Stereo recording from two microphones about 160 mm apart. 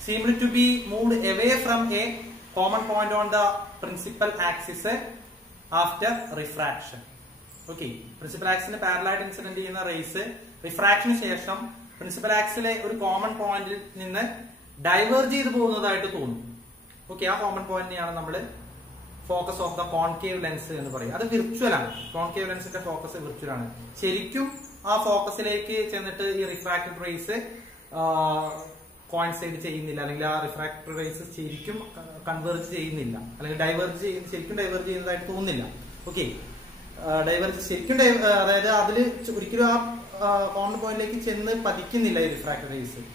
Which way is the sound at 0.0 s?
15° right (ahead or behind).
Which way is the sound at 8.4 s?
20° right (ahead or behind).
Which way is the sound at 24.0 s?
15° right (ahead or behind).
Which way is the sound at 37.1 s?
20° right (ahead or behind).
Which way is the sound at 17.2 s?
10° right (ahead or behind).